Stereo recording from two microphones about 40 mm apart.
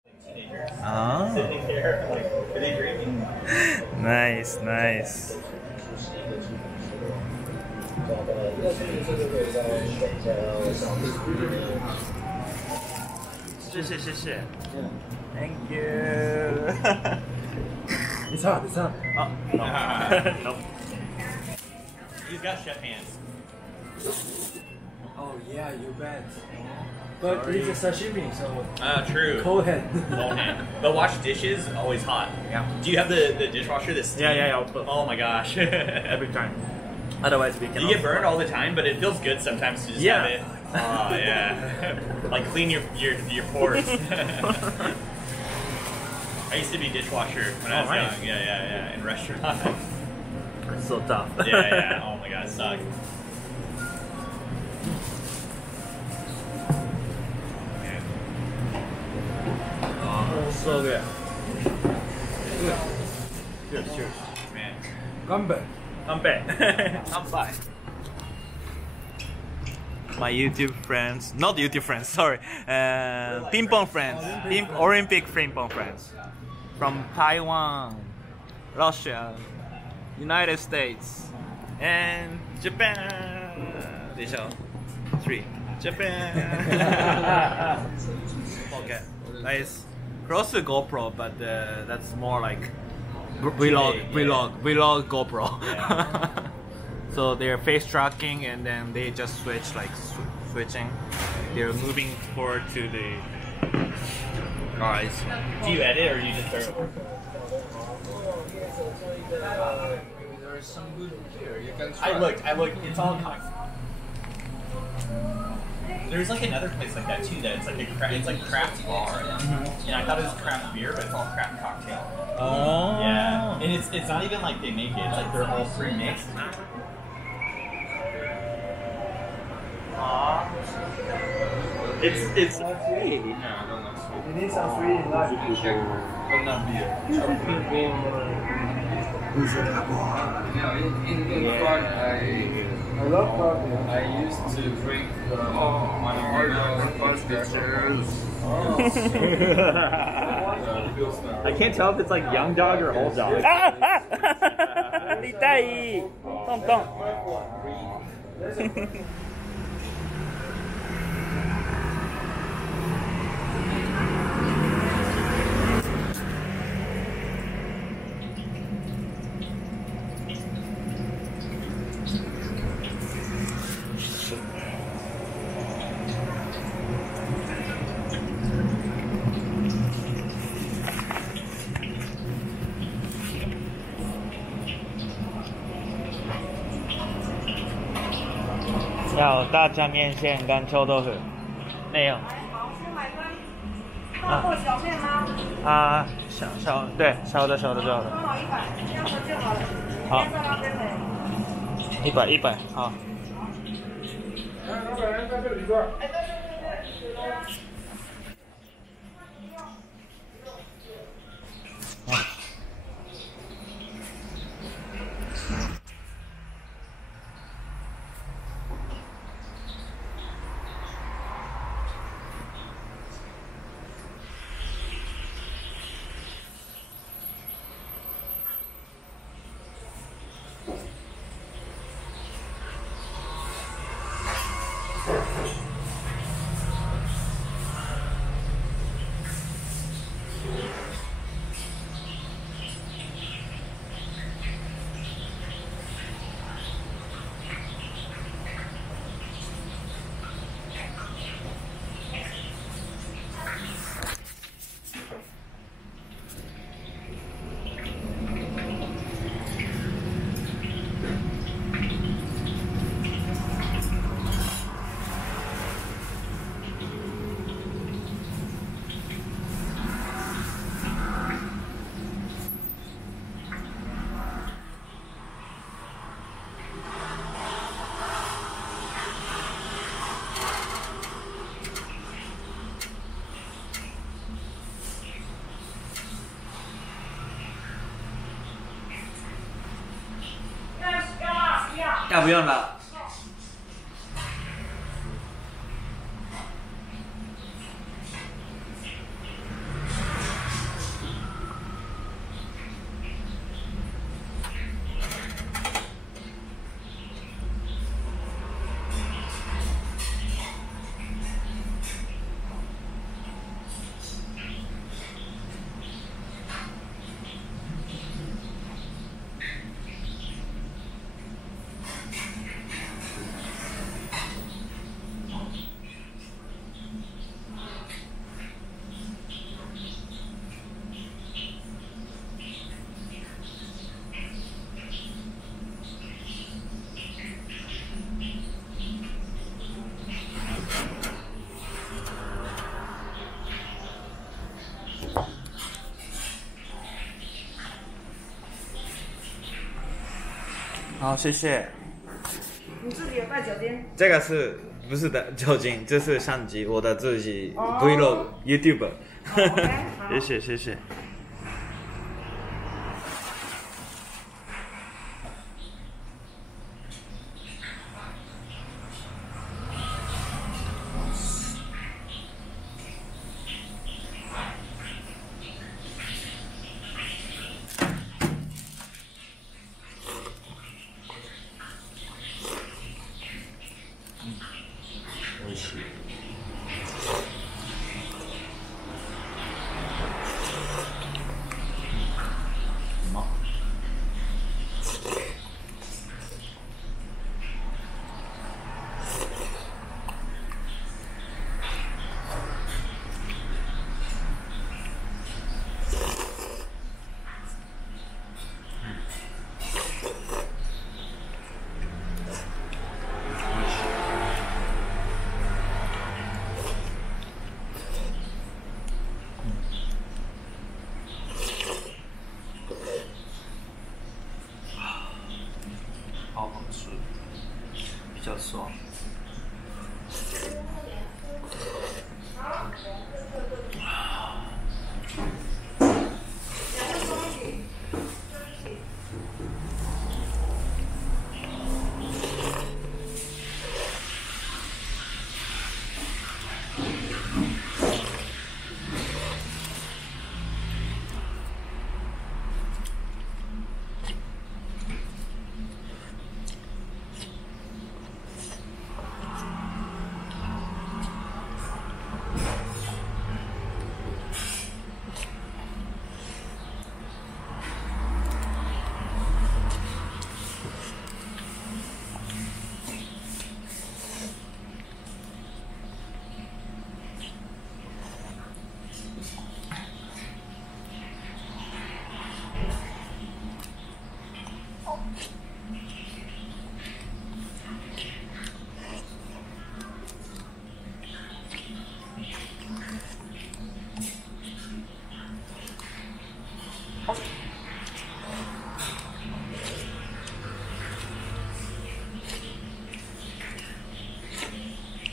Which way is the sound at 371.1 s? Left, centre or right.
Centre.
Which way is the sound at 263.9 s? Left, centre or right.
Centre.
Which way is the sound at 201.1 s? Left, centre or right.
Right.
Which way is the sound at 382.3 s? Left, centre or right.
Centre.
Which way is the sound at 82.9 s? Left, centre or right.
Right.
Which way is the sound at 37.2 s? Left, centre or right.
Right.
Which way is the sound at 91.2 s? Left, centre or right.
Left.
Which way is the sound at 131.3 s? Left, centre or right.
Centre.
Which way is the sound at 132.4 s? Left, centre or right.
Centre.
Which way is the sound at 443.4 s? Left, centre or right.
Centre.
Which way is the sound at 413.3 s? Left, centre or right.
Centre.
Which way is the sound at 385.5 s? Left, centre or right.
Centre.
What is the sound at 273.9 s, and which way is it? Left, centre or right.
Vehicle, centre.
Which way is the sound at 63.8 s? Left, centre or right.
Centre.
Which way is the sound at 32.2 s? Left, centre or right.
Centre.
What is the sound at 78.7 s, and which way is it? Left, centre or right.
A man's voice, left.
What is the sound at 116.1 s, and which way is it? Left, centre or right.
Speech, centre.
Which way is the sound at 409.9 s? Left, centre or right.
Centre.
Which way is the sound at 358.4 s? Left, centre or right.
Right.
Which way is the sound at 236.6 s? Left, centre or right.
Centre.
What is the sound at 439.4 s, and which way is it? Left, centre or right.
Vehicle, centre.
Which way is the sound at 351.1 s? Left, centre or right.
Right.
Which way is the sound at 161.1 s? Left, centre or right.
Centre.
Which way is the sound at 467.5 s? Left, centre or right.
Centre.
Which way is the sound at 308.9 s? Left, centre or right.
Centre.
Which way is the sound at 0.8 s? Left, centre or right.
Right.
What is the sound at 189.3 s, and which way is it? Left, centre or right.
Speech, right.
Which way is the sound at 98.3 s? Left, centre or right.
Centre.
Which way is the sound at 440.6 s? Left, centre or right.
Centre.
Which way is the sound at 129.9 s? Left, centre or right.
Centre.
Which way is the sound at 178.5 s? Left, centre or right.
Centre.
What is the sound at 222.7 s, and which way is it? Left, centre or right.
Vehicle, centre.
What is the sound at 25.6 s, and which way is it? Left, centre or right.
A man's voice, centre.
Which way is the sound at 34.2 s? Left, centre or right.
Centre.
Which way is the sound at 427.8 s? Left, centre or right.
Centre.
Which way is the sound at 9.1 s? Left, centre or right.
Centre.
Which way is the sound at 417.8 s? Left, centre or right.
Centre.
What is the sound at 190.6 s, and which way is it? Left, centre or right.
Speech, right.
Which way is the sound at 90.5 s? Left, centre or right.
Left.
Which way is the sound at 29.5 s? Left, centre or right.
Centre.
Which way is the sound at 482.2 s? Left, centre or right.
Centre.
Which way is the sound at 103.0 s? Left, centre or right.
Centre.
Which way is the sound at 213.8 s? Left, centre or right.
Centre.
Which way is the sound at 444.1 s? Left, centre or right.
Centre.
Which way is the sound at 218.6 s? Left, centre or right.
Centre.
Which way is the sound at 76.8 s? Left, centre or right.
Left.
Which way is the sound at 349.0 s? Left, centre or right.
Centre.